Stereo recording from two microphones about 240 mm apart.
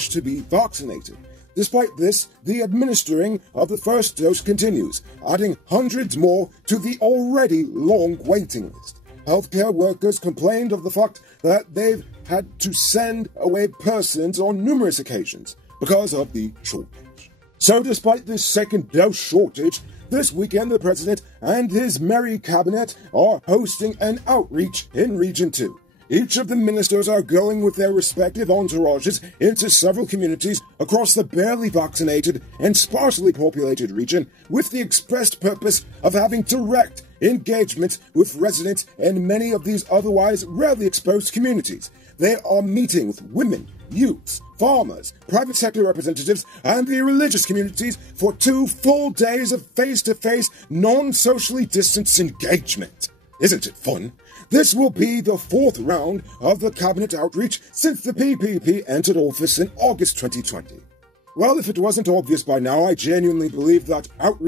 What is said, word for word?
to be vaccinated. Despite this, the administering of the first dose continues, adding hundreds more to the already long waiting list. Healthcare workers complained of the fact that they've had to send away persons on numerous occasions because of the shortage. So despite this second dose shortage, this weekend the President and his merry cabinet are hosting an outreach in Region two. Each of the ministers are going with their respective entourages into several communities across the barely vaccinated and sparsely populated region with the expressed purpose of having direct engagement with residents in many of these otherwise rarely exposed communities. They are meeting with women, youths, farmers, private sector representatives, and the religious communities for two full days of face-to-face, non-socially distanced engagement. Isn't it fun? This will be the fourth round of the cabinet outreach since the P P P entered office in August twenty twenty. Well, if it wasn't obvious by now, I genuinely believe that outreach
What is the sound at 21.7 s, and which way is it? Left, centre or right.
Speech, right.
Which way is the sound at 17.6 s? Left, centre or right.
Right.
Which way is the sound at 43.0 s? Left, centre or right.
Right.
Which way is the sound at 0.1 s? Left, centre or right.
Right.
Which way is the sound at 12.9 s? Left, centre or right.
Right.